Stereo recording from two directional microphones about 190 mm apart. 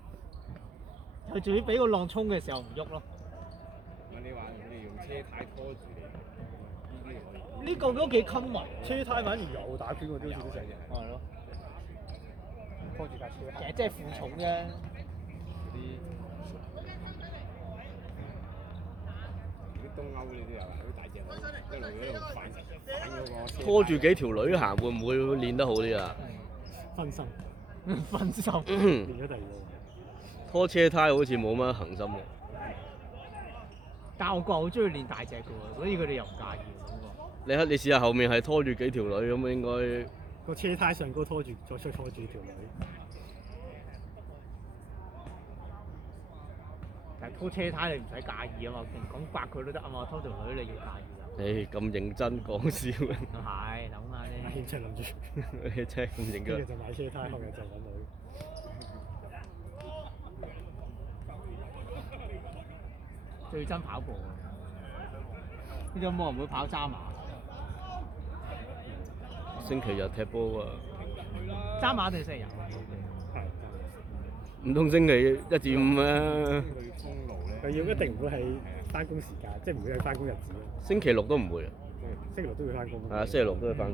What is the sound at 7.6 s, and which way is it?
Speech, 35° right (ahead or behind).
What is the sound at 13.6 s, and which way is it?
Speech, 25° right (ahead or behind).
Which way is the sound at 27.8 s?
20° right (ahead or behind).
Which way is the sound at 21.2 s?
25° right (ahead or behind).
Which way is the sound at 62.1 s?
45° right (ahead or behind).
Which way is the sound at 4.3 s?
55° right (ahead or behind).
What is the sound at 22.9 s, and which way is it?
Basketball bounce, 15° right (ahead or behind).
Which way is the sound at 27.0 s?
50° right (ahead or behind).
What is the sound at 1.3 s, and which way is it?
Speech, 30° right (ahead or behind).